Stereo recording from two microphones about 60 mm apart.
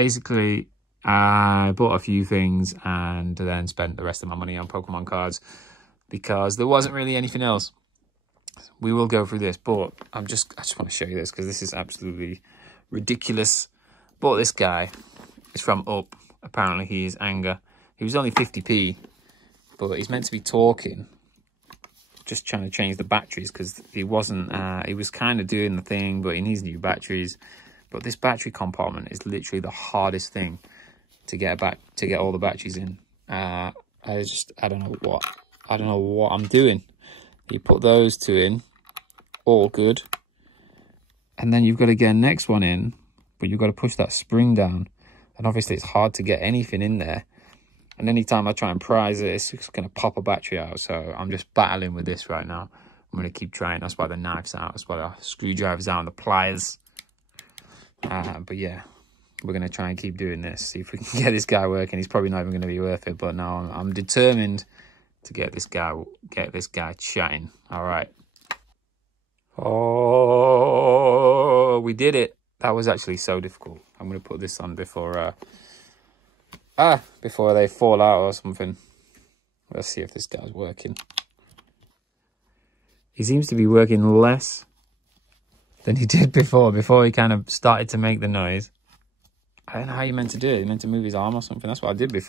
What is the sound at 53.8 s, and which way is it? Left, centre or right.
Speech, right.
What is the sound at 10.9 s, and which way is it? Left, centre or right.
Speech, right.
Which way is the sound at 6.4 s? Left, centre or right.
Right.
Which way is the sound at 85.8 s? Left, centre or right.
Right.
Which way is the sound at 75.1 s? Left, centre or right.
Right.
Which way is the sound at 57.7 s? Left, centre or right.
Right.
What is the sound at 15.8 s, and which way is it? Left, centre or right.
Speech, right.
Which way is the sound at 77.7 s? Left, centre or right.
Right.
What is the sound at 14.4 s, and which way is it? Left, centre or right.
Speech, right.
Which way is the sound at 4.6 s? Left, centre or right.
Right.